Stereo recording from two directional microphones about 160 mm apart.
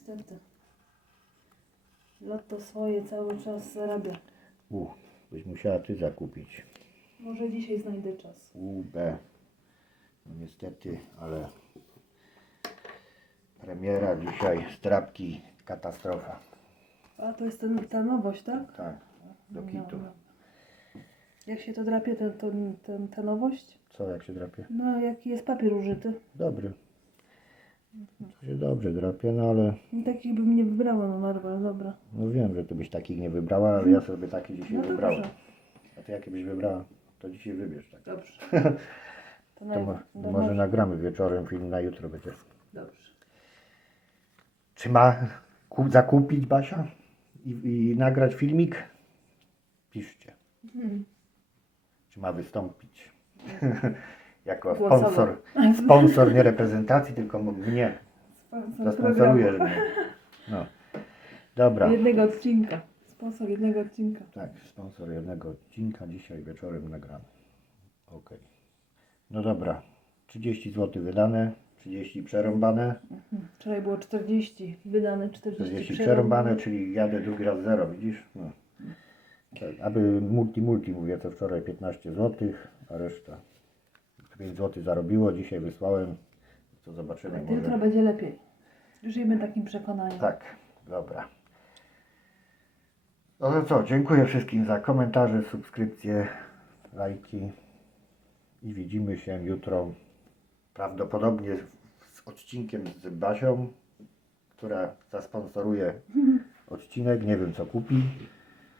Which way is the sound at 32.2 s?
Centre (ahead or behind).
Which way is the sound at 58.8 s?
5° left (ahead or behind).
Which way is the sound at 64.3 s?
Centre (ahead or behind).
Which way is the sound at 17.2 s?
60° right (ahead or behind).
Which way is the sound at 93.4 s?
Centre (ahead or behind).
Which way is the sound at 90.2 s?
Centre (ahead or behind).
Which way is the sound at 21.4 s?
60° right (ahead or behind).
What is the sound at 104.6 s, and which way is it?
Speech, 5° right (ahead or behind).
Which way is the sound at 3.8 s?
25° right (ahead or behind).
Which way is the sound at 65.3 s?
10° left (ahead or behind).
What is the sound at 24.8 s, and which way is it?
Speech, 60° right (ahead or behind).